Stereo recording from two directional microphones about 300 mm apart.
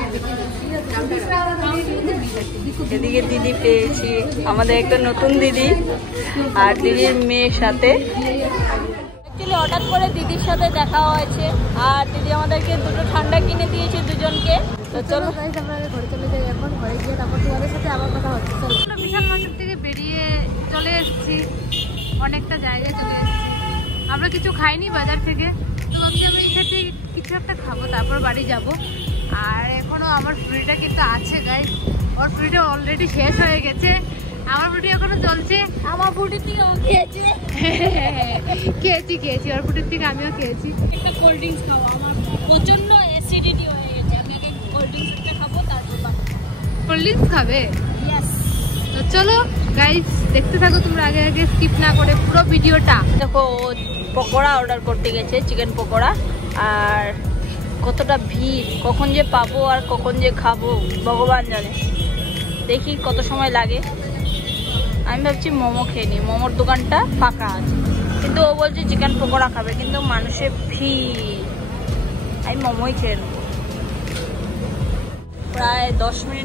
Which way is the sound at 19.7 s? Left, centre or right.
Centre.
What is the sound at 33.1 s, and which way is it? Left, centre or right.
Speech, centre.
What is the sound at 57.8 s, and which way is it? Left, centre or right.
Speech, centre.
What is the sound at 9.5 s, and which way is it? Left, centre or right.
Speech, centre.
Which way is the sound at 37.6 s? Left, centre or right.
Centre.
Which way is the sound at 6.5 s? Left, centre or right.
Centre.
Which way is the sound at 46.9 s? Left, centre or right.
Centre.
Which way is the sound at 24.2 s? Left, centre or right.
Centre.